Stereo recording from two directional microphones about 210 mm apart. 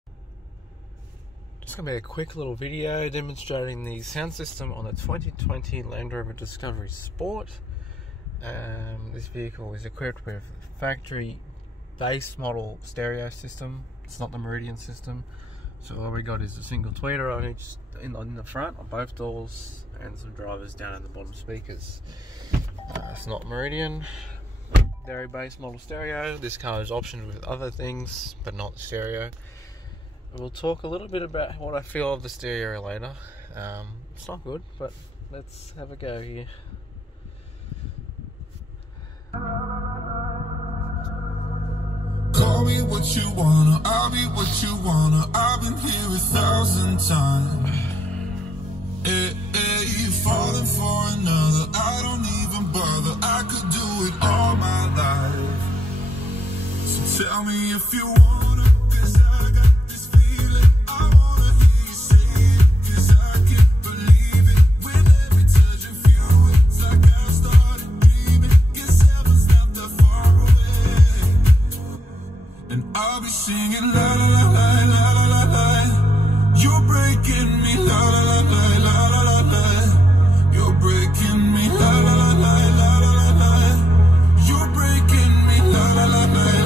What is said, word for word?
Just going to be a quick little video demonstrating the sound system on the twenty twenty Land Rover Discovery Sport. Um, this vehicle is equipped with factory base model stereo system. It's not the Meridian system. So all we got is a single tweeter on each in, in the front on both doors and some drivers down in the bottom speakers. Uh, it's not Meridian. Very base model stereo. This car is optioned with other things, but not stereo. We'll talk a little bit about what I feel of the stereo later. Um, it's not good, but let's have a go here. Call me what you wanna, I'll be what you wanna. I've been here a thousand times. Hey, hey, you falling for another, I don't even bother. I could do it all my life. So tell me if you wanna, cause I got this feeling. I wanna hear you say it, cause I can't believe it. With every touch of you, it's like I started dreaming. Guess heaven's not that far away. And I'll be singing la la la la la la la la. You're breaking me la la la la la la la la. You're breaking me la la la la la la la la. You're breaking me la la la la.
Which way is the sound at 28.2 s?
Centre (ahead or behind).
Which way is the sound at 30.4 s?
20° left (ahead or behind).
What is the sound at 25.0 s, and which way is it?
Speech, 10° left (ahead or behind).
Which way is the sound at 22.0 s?
20° right (ahead or behind).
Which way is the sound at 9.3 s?
10° right (ahead or behind).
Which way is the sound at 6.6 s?
20° left (ahead or behind).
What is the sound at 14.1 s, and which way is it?
Speech, centre (ahead or behind).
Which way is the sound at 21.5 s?
5° right (ahead or behind).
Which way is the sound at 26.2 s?
10° right (ahead or behind).